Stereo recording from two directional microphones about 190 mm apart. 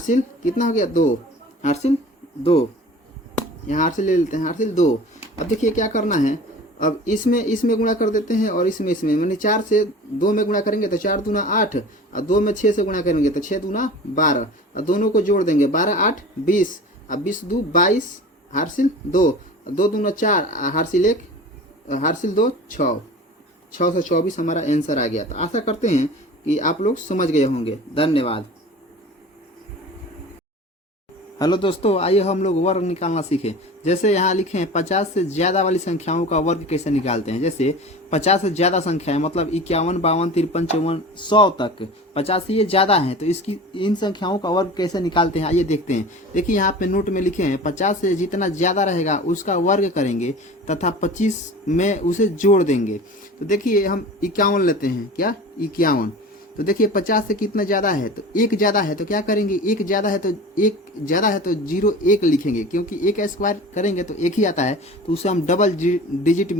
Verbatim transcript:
हासिल कितना हो गया दो, हासिल दो, यहाँ हासिल ले लेते हैं, हासिल दो। अब देखिए क्या करना है, अब इसमें इसमें गुणा कर देते हैं और इसमें इसमें, मैंने चार से दो में गुणा करेंगे तो चार दूना आठ, और दो में छः से गुणा करेंगे तो छः दूना बारह, और दोनों को जोड़ देंगे, बारह आठ बीस, अब बीस दो बाईस, हासिल दो, दो दूना चार, हासिल एक, हासिल दो छः, छः से चौबीस हमारा आंसर आ गया। तो आशा करते हैं कि आप लोग समझ गए होंगे। धन्यवाद। हेलो दोस्तों, आइए हम लोग वर्ग निकालना सीखें। जैसे यहाँ लिखे हैं पचास से ज़्यादा वाली संख्याओं का वर्ग कैसे निकालते हैं। जैसे पचास से ज़्यादा संख्याएं मतलब इक्यावन बावन तिरपन चौवन सौ तक, पचास से ये ज़्यादा है तो इसकी इन संख्याओं का वर्ग कैसे निकालते हैं आइए देखते हैं। देखिए यहाँ पे नोट में लिखे हैं पचास से जितना ज़्यादा रहेगा उसका वर्ग करेंगे तथा पच्चीस में उसे जोड़ देंगे। तो देखिए हम इक्यावन लेते हैं, क्या इक्यावन, तो देखिए पचास से कितना ज़्यादा है तो एक ज़्यादा है, तो क्या करेंगे, एक ज़्यादा है तो एक ज़्यादा है तो जीरो एक लिखेंगे, क्योंकि एक स्क्वायर करेंगे तो एक ही आता है, तो उसे हम डबल डिजिट में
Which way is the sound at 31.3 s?
20° left (ahead or behind).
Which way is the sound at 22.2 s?
45° left (ahead or behind).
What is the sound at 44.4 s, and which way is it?
A man's voice, 20° left (ahead or behind).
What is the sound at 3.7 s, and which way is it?
A woman's voice, 40° left (ahead or behind).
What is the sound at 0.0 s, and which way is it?
Speech, 45° left (ahead or behind).